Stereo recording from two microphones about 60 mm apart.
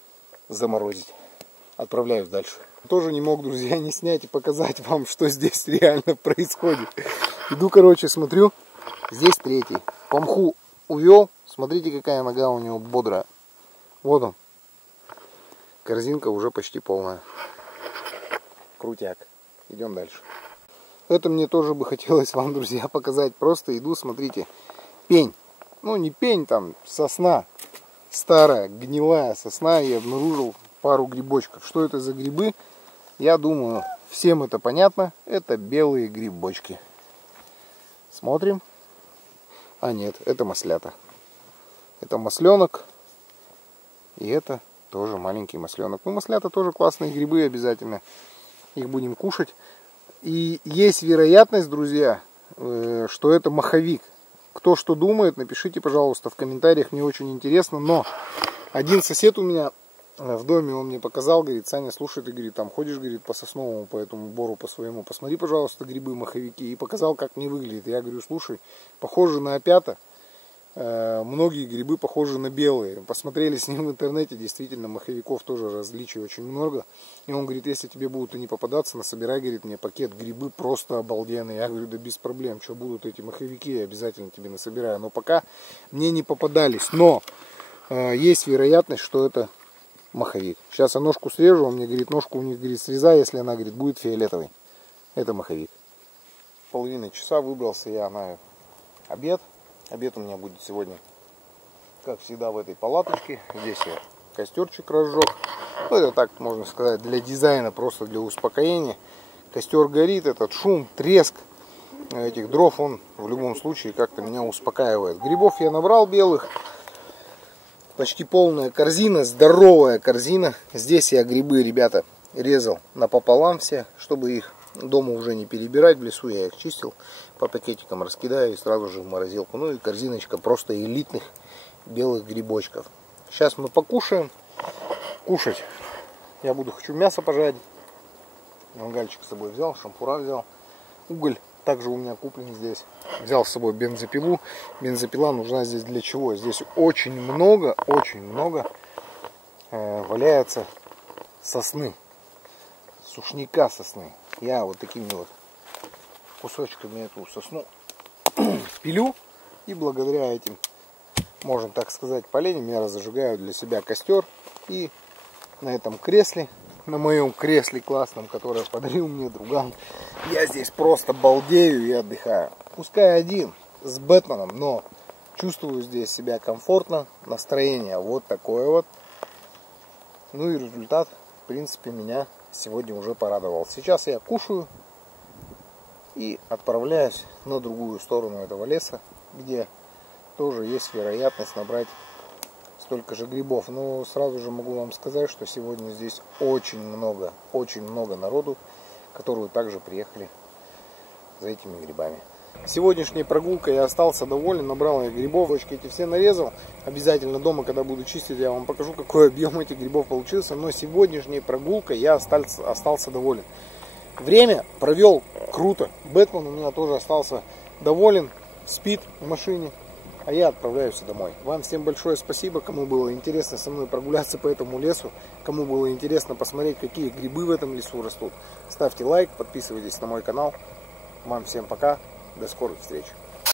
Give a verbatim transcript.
заморозить. Отправляюсь дальше. Тоже не мог, друзья, не снять и показать вам, что здесь реально происходит. Иду, короче, смотрю. Здесь третий. По мху увел. Смотрите, какая нога у него бодрая. Вот он. Корзинка уже почти полная. Крутяк. Идем дальше. Это мне тоже бы хотелось вам, друзья, показать. Просто иду, смотрите. Пень. Ну, не пень, там сосна. Старая, гнилая сосна. Я обнаружил пару грибочков. Что это за грибы? Я думаю, всем это понятно. Это белые грибочки. Смотрим. А нет, это маслята. Это масленок. И это тоже маленький масленок. Ну, маслята тоже классные грибы, обязательно. Их будем кушать. И есть вероятность, друзья, что это маховик. Кто что думает, напишите, пожалуйста, в комментариях. Мне очень интересно. Но один сосед у меня в доме, он мне показал, говорит: Саня, слушай, ты, говорит, там ходишь, говорит, по сосновому, по этому бору, по своему, посмотри, пожалуйста, грибы, маховики. И показал, как мне выглядит. Я говорю: слушай, похоже на опята. Многие грибы похожи на белые. Посмотрели с ним в интернете, действительно, маховиков тоже различий очень много. И он говорит: если тебе будут они попадаться, насобирай, говорит, мне пакет, грибы просто обалденные. Я говорю: да без проблем, что будут эти маховики, я обязательно тебе насобираю. Но пока мне не попадались. Но э, есть вероятность, что это маховик. Сейчас я ножку срежу, он мне говорит: ножку у них, говорит, срезай, если она, говорит, будет фиолетовой. Это маховик. Половина часа выбрался я на обед. Обед у меня будет сегодня, как всегда, в этой палаточке. Здесь я костерчик разжег. Ну, это так, можно сказать, для дизайна, просто для успокоения. Костер горит, этот шум, треск этих дров, он в любом случае как-то меня успокаивает. Грибов я набрал белых. Почти полная корзина, здоровая корзина. Здесь я грибы, ребята, резал напополам все, чтобы их дома уже не перебирать. В лесу я их чистил, по пакетикам раскидаю и сразу же в морозилку. Ну и корзиночка просто элитных белых грибочков. Сейчас мы покушаем. Кушать я буду, хочу мясо пожарить. Мангальчик с собой взял, шампура взял. Уголь также у меня куплен здесь. Взял с собой бензопилу. Бензопила нужна здесь для чего? Здесь очень много, очень много э, валяется сосны. Сушняка сосны. Я вот такими вот кусочками эту сосну пилю. И благодаря этим, можно так сказать, поленьям я разжигаю для себя костер. И на этом кресле, на моем кресле классном, которое подарил мне друган, я здесь просто балдею и отдыхаю. Пускай один с Бэтменом, но чувствую здесь себя комфортно. Настроение вот такое вот. Ну и результат, в принципе, меня сегодня уже порадовал. Сейчас я кушаю и отправляюсь на другую сторону этого леса, где тоже есть вероятность набрать столько же грибов. Но сразу же могу вам сказать, что сегодня здесь очень много, очень много народу, которые также приехали за этими грибами. Сегодняшней прогулкой я остался доволен, набрал я грибов, очки эти все нарезал. Обязательно дома, когда буду чистить, я вам покажу, какой объем этих грибов получился. Но сегодняшней прогулкой я остался, остался доволен. Время провел круто. Бэтмен у меня тоже остался доволен, спит в машине, а я отправляюсь домой. Вам всем большое спасибо, кому было интересно со мной прогуляться по этому лесу, кому было интересно посмотреть, какие грибы в этом лесу растут. Ставьте лайк, подписывайтесь на мой канал. Вам всем пока. До скорых встреч.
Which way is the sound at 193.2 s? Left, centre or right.
Left.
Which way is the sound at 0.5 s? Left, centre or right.
Left.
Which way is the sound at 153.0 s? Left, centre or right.
Left.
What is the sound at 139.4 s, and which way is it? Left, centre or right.
Speech, left.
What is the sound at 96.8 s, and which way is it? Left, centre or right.
Speech, left.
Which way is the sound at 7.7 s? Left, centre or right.
Left.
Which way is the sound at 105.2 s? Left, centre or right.
Left.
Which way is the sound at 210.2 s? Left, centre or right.
Left.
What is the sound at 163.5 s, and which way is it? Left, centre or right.
Speech, left.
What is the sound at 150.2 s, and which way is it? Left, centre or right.
Speech, left.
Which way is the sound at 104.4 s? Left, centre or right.
Left.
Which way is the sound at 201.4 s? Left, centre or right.
Left.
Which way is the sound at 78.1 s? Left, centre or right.
Left.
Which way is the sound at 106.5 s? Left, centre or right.
Left.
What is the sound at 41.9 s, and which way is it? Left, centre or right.
Speech, left.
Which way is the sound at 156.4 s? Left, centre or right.
Centre.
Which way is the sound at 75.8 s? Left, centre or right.
Left.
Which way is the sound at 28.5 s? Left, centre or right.
Left.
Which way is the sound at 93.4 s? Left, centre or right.
Left.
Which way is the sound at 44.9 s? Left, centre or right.
Left.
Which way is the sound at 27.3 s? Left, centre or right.
Left.